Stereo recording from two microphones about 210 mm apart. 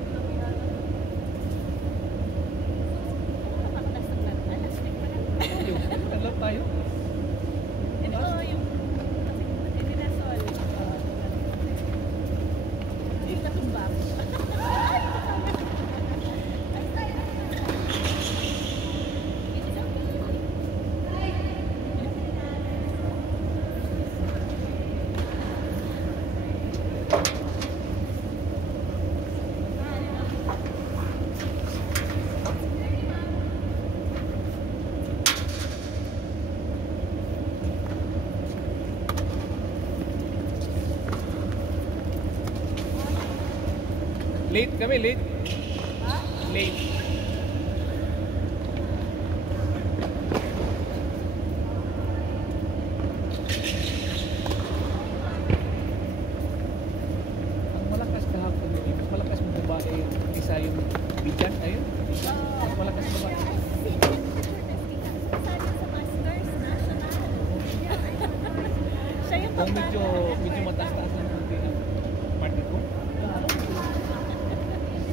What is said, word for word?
Alam tayo. Ito yung dinasol. Hindi na tumbang. Late kami, late. Ha? Late. Ang malakas kahapon, mas malakas mong babae yung isa yung bijan, ayun. Mas malakas babae. Kung medyo, medyo mataas-taas ng konti ng partner ko.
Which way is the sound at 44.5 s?
45° left (ahead or behind).